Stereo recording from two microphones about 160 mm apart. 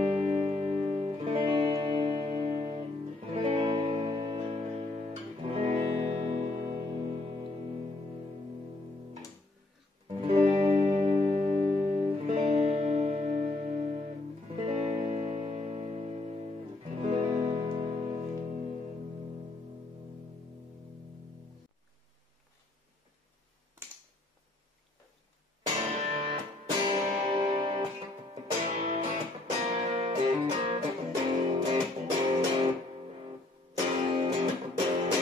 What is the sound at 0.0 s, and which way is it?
Music, 45° right (ahead or behind).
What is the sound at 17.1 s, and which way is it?
Music, 25° right (ahead or behind).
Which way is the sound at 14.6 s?
30° right (ahead or behind).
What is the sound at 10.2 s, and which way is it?
Music, 50° right (ahead or behind).